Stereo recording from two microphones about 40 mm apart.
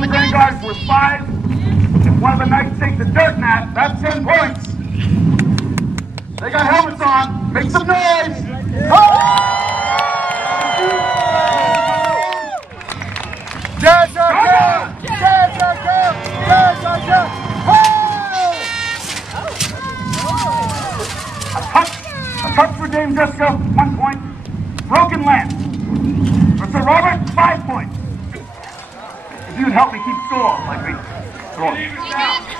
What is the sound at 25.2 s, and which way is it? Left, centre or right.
Speech, centre.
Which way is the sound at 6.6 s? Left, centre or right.
Centre.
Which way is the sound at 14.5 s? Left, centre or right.
Right.